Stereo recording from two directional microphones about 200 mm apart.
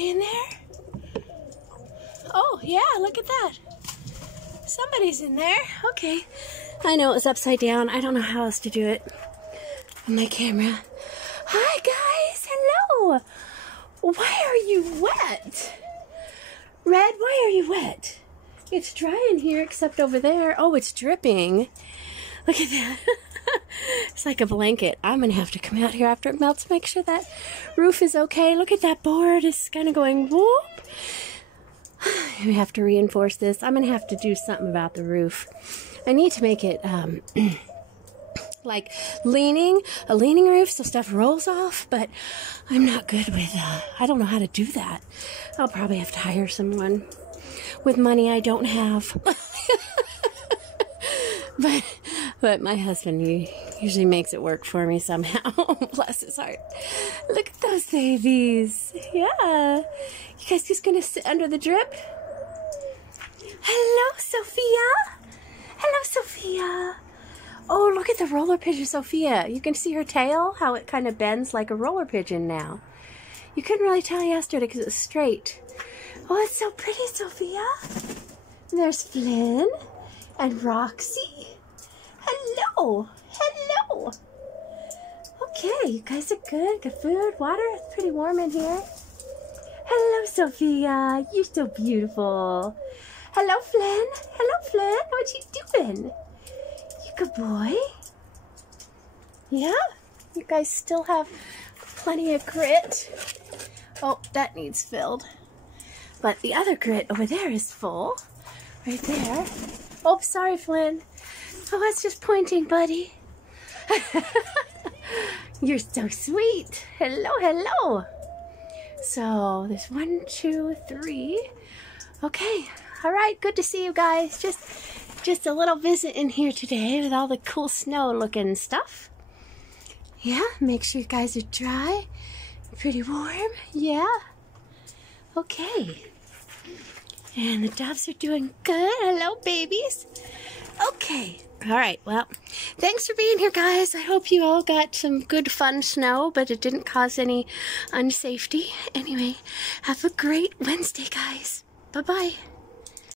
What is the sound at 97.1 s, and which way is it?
Speech, 10° left (ahead or behind).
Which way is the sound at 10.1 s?
40° right (ahead or behind).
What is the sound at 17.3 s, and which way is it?
Speech, 30° right (ahead or behind).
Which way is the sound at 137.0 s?
10° left (ahead or behind).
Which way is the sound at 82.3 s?
20° left (ahead or behind).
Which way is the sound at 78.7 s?
15° left (ahead or behind).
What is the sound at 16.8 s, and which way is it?
Speech, 50° right (ahead or behind).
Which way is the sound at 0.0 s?
50° left (ahead or behind).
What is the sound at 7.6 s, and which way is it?
Speech, 5° right (ahead or behind).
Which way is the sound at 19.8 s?
50° right (ahead or behind).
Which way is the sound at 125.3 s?
5° left (ahead or behind).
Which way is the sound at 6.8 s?
20° left (ahead or behind).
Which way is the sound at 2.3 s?
50° left (ahead or behind).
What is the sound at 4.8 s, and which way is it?
A woman's voice, 50° left (ahead or behind).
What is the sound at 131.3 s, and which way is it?
Speech, 15° left (ahead or behind).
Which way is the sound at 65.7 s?
Centre (ahead or behind).